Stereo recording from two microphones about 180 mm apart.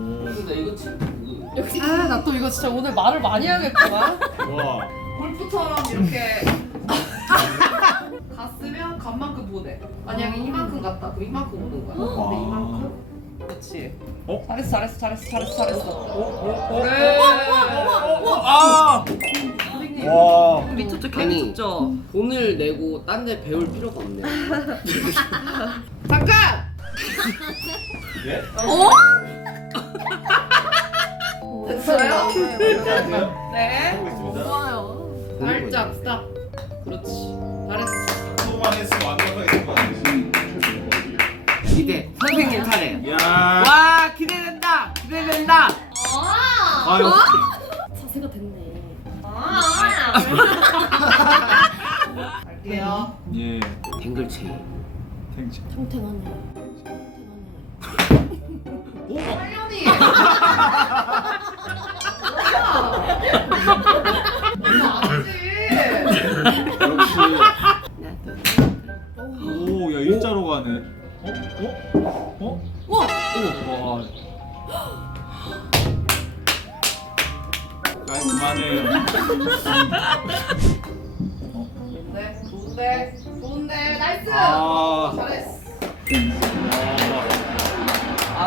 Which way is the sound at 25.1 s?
25° right (ahead or behind).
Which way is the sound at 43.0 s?
25° left (ahead or behind).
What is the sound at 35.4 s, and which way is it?
Speech, 25° left (ahead or behind).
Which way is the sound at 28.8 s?
20° right (ahead or behind).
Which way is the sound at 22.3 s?
25° left (ahead or behind).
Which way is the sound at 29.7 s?
5° left (ahead or behind).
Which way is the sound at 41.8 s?
5° right (ahead or behind).